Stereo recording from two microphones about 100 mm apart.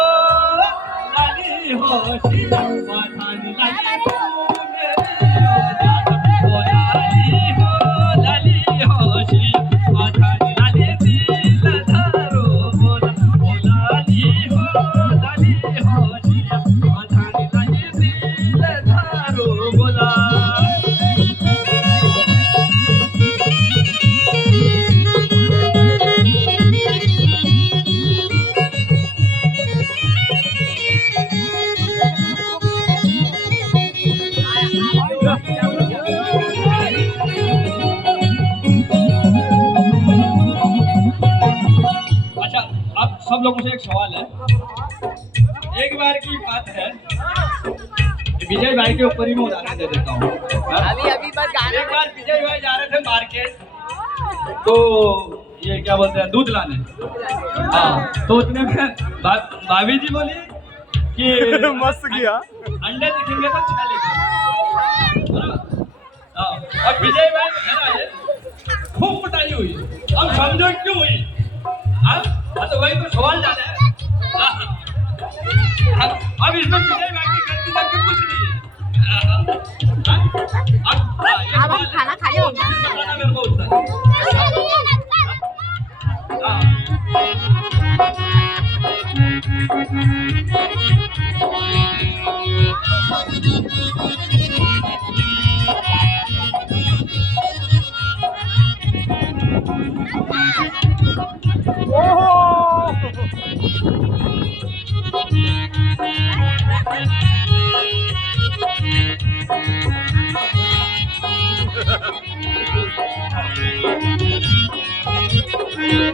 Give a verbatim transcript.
लाली हो शिला माथानी लाली हो मेरी हो जान हो लाली हो लाली हो शिला माथानी लाली दिल धरो बोला हो लाली हो लाली हो शिला माथानी लाली दिल धरो बोला सब लोगों से एक सवाल है। एक बार की बात है, विजय भाई के ऊपर ही मैं उदाहरण दे देता हूँ। अभी अभी बस एक बार विजय भाई जा रहे थे मार्केट, तो ये क्या बोलते हैं दूध लाने। हाँ, तो उसने भा, भाभी जी बोली कि मस्त किया अंडे दिखेंगे तो छह लेंगे। अब विजय भाई घर आए, खूब पिटाई हुई। अब समझो क्यों हुई? हाँ तो वही तो सवाल जाना है। अब इसमें विजय भाई की गलती तक कुछ नहीं है। अब अब खाना खा लो मेरे को उत्तर।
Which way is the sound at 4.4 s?
35° right (ahead or behind).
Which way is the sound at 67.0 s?
5° right (ahead or behind).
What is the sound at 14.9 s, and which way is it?
Music, 15° left (ahead or behind).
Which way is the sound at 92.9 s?
30° left (ahead or behind).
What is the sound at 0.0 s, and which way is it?
Music, 15° right (ahead or behind).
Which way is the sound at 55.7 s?
5° left (ahead or behind).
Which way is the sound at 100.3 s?
15° right (ahead or behind).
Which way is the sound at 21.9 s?
50° left (ahead or behind).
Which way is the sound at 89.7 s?
50° right (ahead or behind).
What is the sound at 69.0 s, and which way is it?
A man's voice, 30° right (ahead or behind).